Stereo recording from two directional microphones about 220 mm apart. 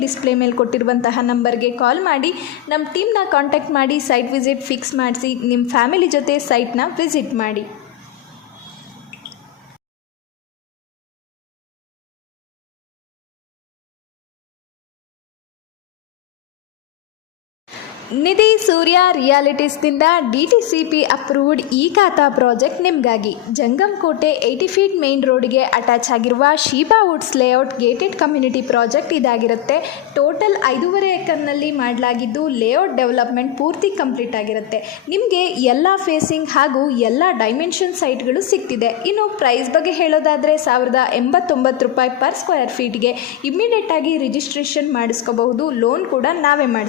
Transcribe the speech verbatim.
Display ಮೇಲೆ ಕೊಟ್ಟಿರುವಂತಹ ನಂಬರ್ಗೆ ಕಾಲ್ ಮಾಡಿ ನಮ್ಮ ಟೀಮ್ನ ಕಾಂಟ್ಯಾಕ್ಟ್ ಮಾಡಿ ಸೈಟ್ ವಿಸಿಟ್ ಫಿಕ್ಸ್ ಮಾಡಿಸಿ ನಿಮ್ಮ ಫ್ಯಾಮಿಲಿ ಜೊತೆ ಸೈಟ್ನ ವಿಸಿಟ್ ಮಾಡಿ. ನಿಧಿ ಸೂರ್ಯ ರಿಯಾಲಿಟೀಸ್ನಿಂದ D T C P approved ಈ ಖಾತಾ ಪ್ರಾಜೆಕ್ಟ್ ನಿಮಗಾಗಿ. ಜಂಗಮಕೋಟೆ ಏಯ್ಟಿ ಫೀಟ್ ಮೇನ್ ರೋಡ್ಗೆ ಅಟ್ಯಾಚ್ ಆಗಿರುವ Sheeba Woods layout gated community project ಇದಾಗಿರುತ್ತೆ. ಟೋಟಲ್ ಐದೂವರೆ ಎಕರ್ನಲ್ಲಿ ಮಾಡಲಾಗಿದ್ದು ಲೇಔಟ್ ಡೆವಲಪ್ಮೆಂಟ್ ಪೂರ್ತಿ ಕಂಪ್ಲೀಟ್ ಆಗಿರುತ್ತೆ. ನಿಮಗೆ ಎಲ್ಲ ಫೇಸಿಂಗ್ ಹಾಗೂ ಎಲ್ಲ ಡೈಮೆನ್ಷನ್ ಸೈಟ್ಗಳು ಸಿಗ್ತಿದೆ. ಇನ್ನು ಪ್ರೈಸ್ ಬಗ್ಗೆ ಹೇಳೋದಾದರೆ ಸಾವಿರದ ಎಂಬತ್ತೊಂಬತ್ತು ರೂಪಾಯಿ ಪರ್ ಸ್ಕ್ವೇರ್ ಫೀಟ್ಗೆ ಇಮ್ಮಿಡಿಯೇಟ್ ಆಗಿ ರಿಜಿಸ್ಟ್ರೇಷನ್ ಮಾಡಿಸ್ಕೋಬಹುದು. ಲೋನ್ ಕೂಡ ನಾವೇ ಮಾಡಿಸ್ತೀವಿ.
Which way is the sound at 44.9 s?
45° left (ahead or behind).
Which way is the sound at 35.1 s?
40° left (ahead or behind).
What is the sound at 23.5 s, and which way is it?
A woman's voice, 50° left (ahead or behind).